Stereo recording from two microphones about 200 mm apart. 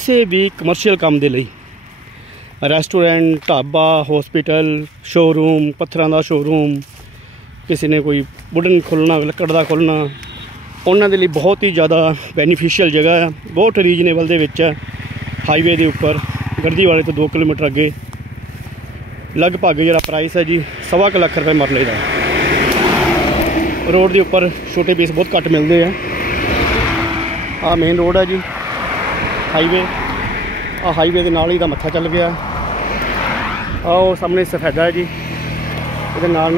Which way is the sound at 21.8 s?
70° right (ahead or behind).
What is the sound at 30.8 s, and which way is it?
Speech, 20° right (ahead or behind).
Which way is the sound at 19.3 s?
40° right (ahead or behind).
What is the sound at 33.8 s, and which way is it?
Speech, 15° right (ahead or behind).